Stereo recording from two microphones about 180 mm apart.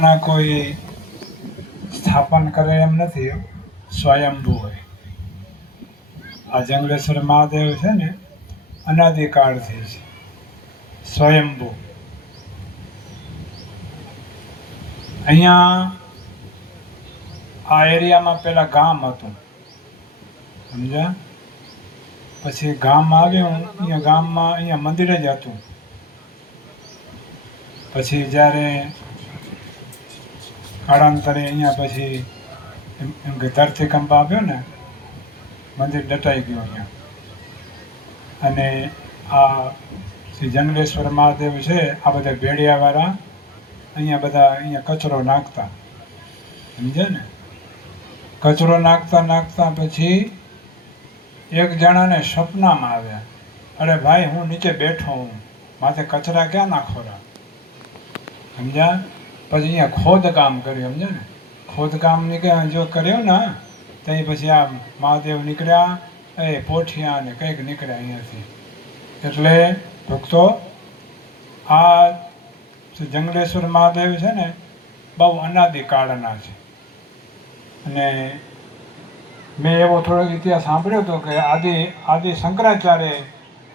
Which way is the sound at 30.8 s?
55° left (ahead or behind).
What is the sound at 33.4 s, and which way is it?
A man's voice, 55° left (ahead or behind).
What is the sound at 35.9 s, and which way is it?
A man's voice, 50° left (ahead or behind).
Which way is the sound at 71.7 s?
55° left (ahead or behind).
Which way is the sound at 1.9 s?
60° left (ahead or behind).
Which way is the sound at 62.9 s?
55° left (ahead or behind).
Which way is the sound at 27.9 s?
55° left (ahead or behind).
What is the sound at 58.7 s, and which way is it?
Speech, 55° left (ahead or behind).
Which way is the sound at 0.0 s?
50° left (ahead or behind).